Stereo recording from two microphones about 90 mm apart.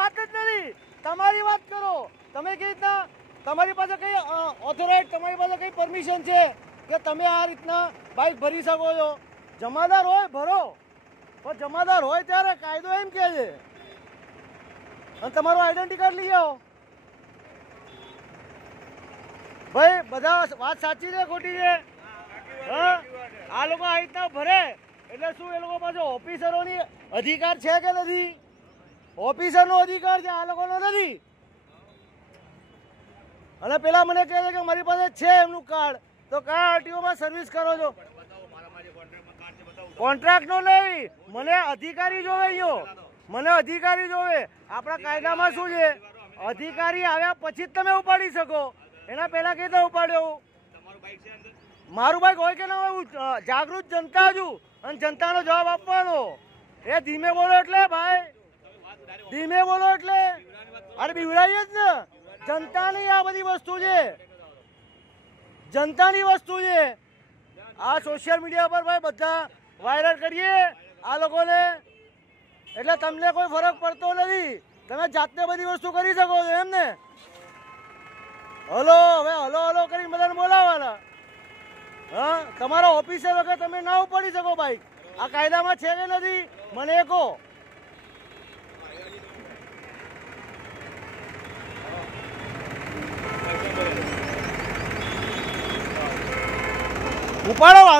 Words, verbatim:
વાત જ નથી, તમારી વાત કરો. તમે કઈ રીતના તમારી પાસે કઈ ઓથોરાઇઝ તમારી પાસે કઈ પરમિશન છે કે તમે આ રીતના બાઇક ભરી શકો છો? જમાદાર હોય ભરો, પણ જમાદાર હોય ત્યારે કાયદો એમ કહે છે. અને તમારું આઈડેન્ટિટી કાર્ડ લઈ આવો. ભાઈ બધા વાત સાચી છે ખોટી છે? હા, આ લોકો આ રીતના ભરે એટલે શું એ લોકો પાસે ઓફિસરોની અધિકાર છે કે નથી? ઓફિસરનો અધિકાર છે, આ લોકોનો નથી. અને પેલા મને કહે છે કે મારી પાસે છે એમનું કાર્ડ, તો કયા આરટીઓમાં સર્વિસ કરો છો? કોન્ટ્રાક્ટનો નહીં, મને અધિકારી જોવે. અહીંયા મને અધિકારી જોવે. આપણા કાયદામાં શું છે? અધિકારી આવ્યા પછી જ તમે ઉપાડી શકો. એના પહેલા કઈ રીતે ઉપાડ્યો? મારું બાઈક હોય કે ના હોય, જાગૃત જનતા છું અને જનતાનો જવાબ આપવાનો. એ ધીમે બોલો એટલે ભાઈ, ધીમે બોલો એટલે અરે બીવડાવીએ જ ને. જનતાની આ બધી વસ્તુ છે, જનતાની વસ્તુ છે. આ સોશિયલ મીડિયા પર ભાઈ બધા વાયરલ કરીએ આ લોકોને, એટલે તમને કોઈ ફરક પડતો નથી. તમે જાતે બધી વસ્તુ કરી શકો છો એમ ને? હલો, હવે હલો હલો કરીને બધાને બોલાવવાના. હા, તમારા ઓફિસર વગર તમે ના ઉપાડી શકો બાઈક. આ કાયદામાં છે કે નથી મને એ કહો. ઉપાડો.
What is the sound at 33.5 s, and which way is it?
A man's voice, 45° left (ahead or behind).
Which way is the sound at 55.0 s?
10° left (ahead or behind).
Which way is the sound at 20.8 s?
70° left (ahead or behind).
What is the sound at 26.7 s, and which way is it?
Speech, 70° left (ahead or behind).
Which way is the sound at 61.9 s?
40° left (ahead or behind).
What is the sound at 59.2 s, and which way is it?
A man's voice, 25° left (ahead or behind).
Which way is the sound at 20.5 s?
50° left (ahead or behind).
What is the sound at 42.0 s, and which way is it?
A man's voice, 20° left (ahead or behind).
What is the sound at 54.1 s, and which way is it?
Speech, 20° left (ahead or behind).